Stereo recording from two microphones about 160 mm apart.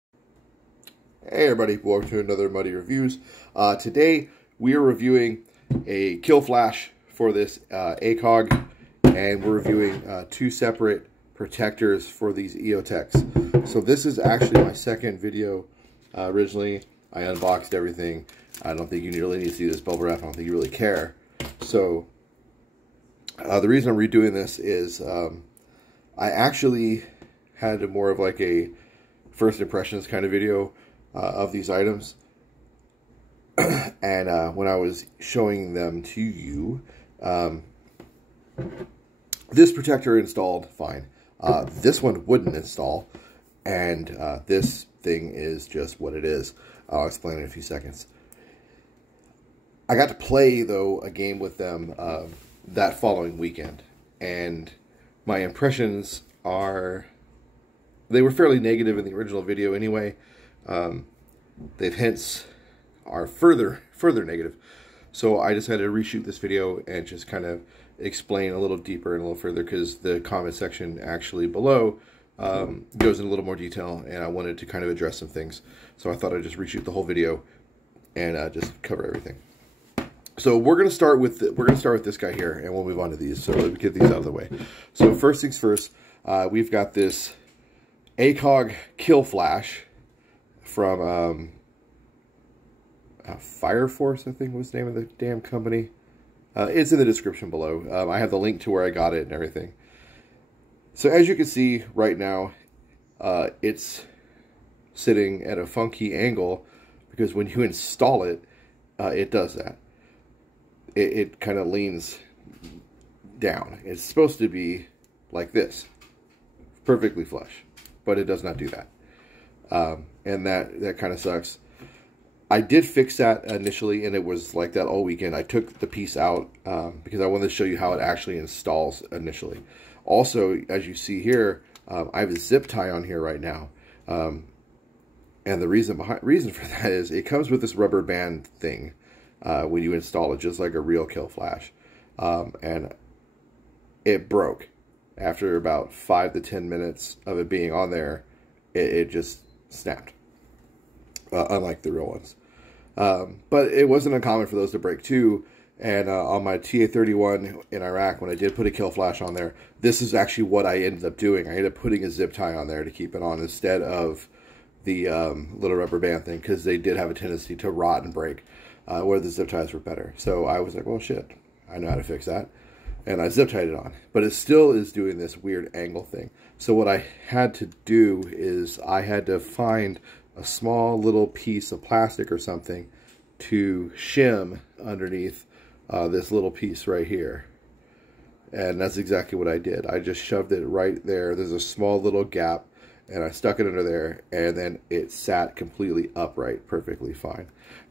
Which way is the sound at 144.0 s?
15° right (ahead or behind).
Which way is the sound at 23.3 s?
5° right (ahead or behind).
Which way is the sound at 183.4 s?
10° right (ahead or behind).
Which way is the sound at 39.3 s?
15° right (ahead or behind).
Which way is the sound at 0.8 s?
15° right (ahead or behind).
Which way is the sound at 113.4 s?
15° right (ahead or behind).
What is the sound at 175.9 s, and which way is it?
Speech, 15° right (ahead or behind).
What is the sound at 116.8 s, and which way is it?
Speech, 10° right (ahead or behind).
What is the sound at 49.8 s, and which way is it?
Speech, 20° right (ahead or behind).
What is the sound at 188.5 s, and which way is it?
Speech, 10° right (ahead or behind).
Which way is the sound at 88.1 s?
5° right (ahead or behind).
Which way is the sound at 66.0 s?
5° right (ahead or behind).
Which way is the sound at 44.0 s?
15° right (ahead or behind).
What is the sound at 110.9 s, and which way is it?
Speech, 10° right (ahead or behind).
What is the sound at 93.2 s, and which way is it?
Speech, 15° right (ahead or behind).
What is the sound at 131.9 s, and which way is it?
Speech, 15° right (ahead or behind).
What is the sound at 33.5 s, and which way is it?
Speech, 25° right (ahead or behind).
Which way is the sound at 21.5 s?
30° right (ahead or behind).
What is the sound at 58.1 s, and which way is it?
Speech, 5° right (ahead or behind).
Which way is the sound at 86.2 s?
10° right (ahead or behind).